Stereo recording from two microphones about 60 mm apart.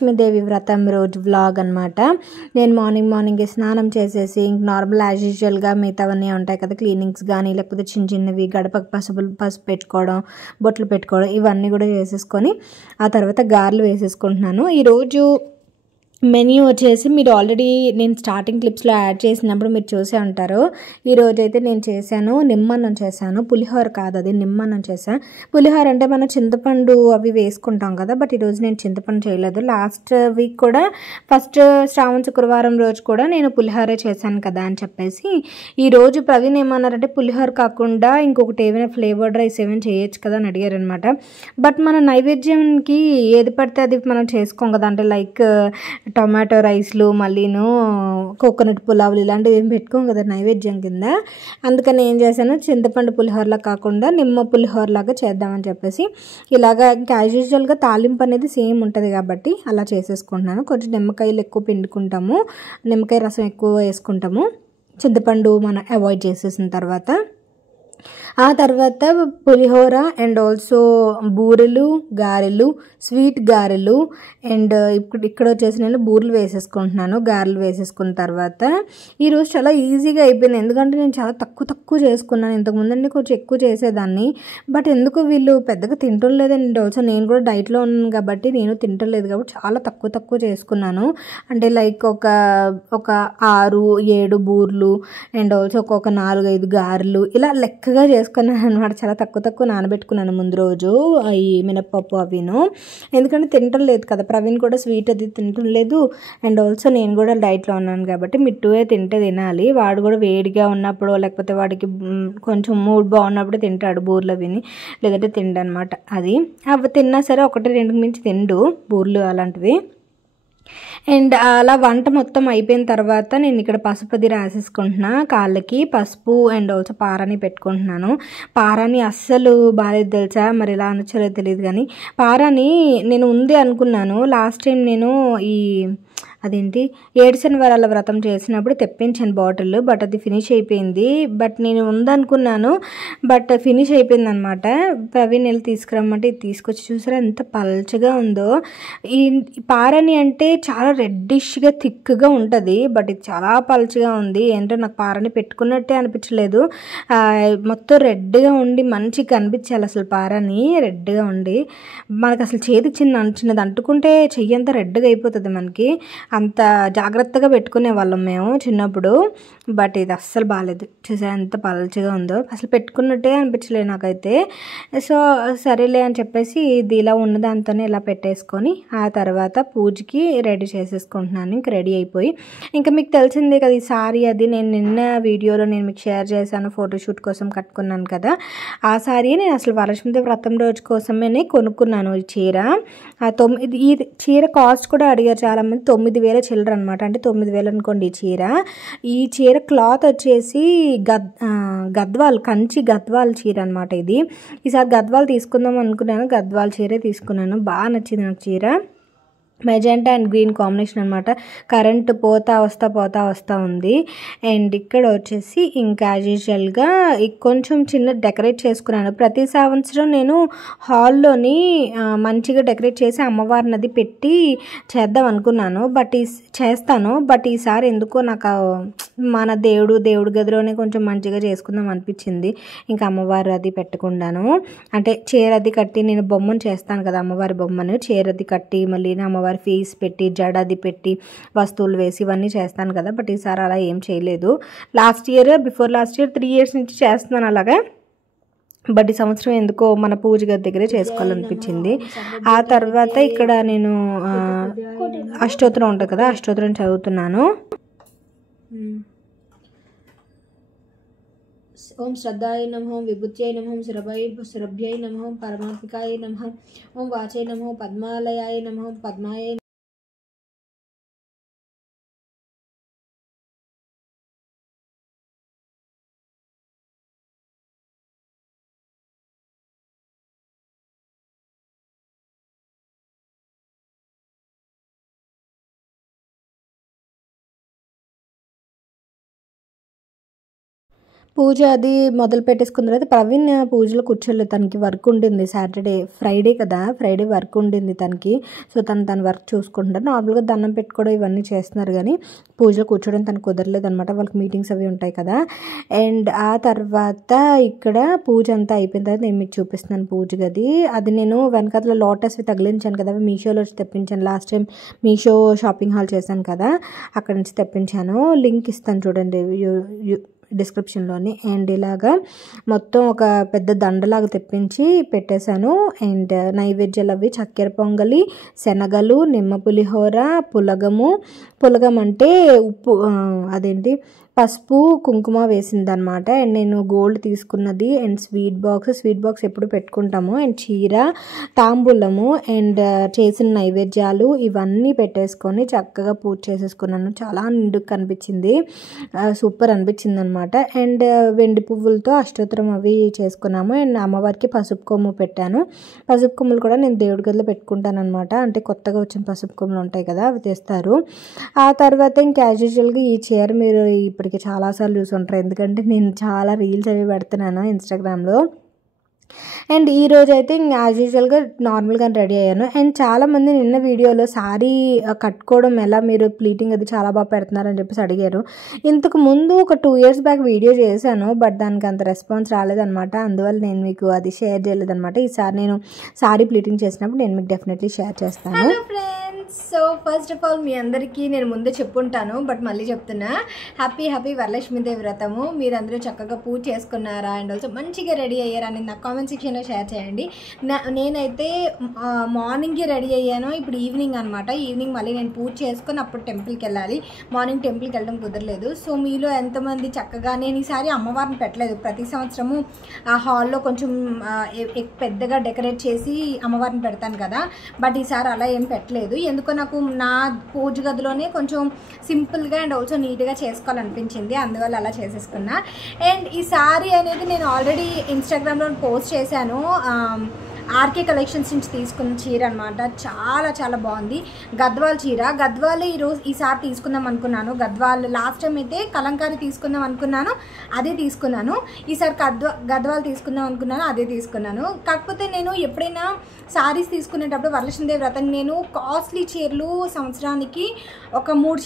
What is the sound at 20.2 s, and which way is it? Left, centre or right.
Speech, right.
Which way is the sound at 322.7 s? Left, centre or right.
Right.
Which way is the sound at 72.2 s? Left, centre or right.
Right.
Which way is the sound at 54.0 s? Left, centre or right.
Right.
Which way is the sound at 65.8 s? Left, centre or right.
Right.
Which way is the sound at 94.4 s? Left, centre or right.
Right.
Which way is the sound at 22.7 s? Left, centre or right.
Right.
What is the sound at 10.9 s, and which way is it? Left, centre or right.
A woman's voice, right.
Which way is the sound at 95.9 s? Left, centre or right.
Right.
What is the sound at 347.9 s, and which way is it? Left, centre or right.
Speech, right.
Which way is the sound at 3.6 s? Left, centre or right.
Right.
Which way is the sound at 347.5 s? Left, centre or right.
Right.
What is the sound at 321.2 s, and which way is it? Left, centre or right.
A woman's voice, right.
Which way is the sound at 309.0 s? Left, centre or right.
Right.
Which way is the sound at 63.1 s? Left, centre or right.
Right.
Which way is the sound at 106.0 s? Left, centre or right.
Right.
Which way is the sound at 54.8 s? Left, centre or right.
Right.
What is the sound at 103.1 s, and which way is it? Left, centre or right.
A woman's voice, right.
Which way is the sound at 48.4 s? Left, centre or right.
Right.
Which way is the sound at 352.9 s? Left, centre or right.
Right.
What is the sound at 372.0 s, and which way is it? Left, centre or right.
A woman's voice, right.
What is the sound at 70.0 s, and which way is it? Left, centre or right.
A woman's voice, right.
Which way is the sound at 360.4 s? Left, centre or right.
Right.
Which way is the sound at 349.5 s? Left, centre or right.
Right.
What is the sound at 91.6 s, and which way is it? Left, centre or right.
A woman's voice, right.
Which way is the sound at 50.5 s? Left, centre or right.
Right.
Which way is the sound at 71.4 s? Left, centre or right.
Right.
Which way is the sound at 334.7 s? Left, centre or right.
Right.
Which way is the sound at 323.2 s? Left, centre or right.
Right.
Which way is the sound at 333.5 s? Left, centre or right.
Right.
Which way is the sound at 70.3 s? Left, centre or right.
Right.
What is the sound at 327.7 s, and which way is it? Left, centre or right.
Speech, right.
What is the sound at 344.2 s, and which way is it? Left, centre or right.
A woman's voice, right.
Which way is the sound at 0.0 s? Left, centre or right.
Right.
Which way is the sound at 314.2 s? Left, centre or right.
Right.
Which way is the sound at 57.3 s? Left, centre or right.
Right.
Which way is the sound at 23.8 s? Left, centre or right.
Right.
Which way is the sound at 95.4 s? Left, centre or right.
Right.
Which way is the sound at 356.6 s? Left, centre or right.
Right.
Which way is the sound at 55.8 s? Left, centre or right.
Right.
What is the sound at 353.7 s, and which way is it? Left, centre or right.
Speech, right.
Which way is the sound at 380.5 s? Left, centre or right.
Right.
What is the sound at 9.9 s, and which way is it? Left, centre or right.
Speech, right.